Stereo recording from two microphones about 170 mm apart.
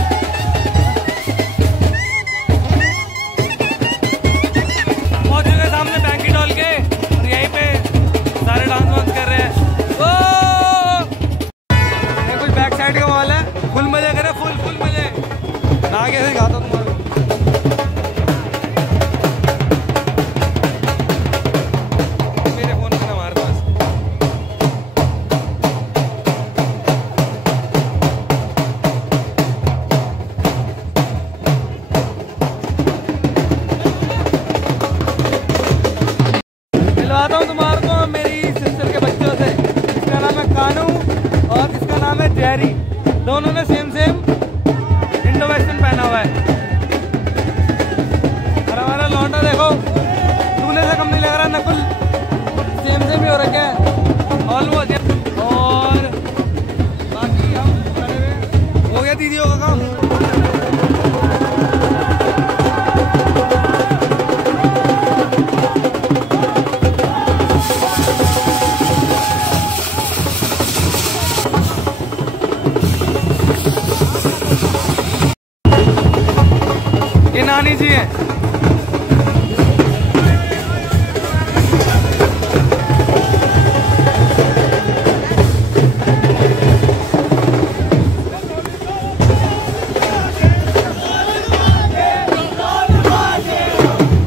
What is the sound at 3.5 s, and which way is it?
Music, 65° right (ahead or behind).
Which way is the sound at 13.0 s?
25° left (ahead or behind).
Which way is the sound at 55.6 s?
40° left (ahead or behind).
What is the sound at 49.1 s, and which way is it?
Music, 5° left (ahead or behind).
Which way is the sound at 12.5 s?
10° left (ahead or behind).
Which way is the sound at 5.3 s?
15° left (ahead or behind).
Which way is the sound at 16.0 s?
35° left (ahead or behind).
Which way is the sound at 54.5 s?
Centre (ahead or behind).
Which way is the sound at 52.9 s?
20° left (ahead or behind).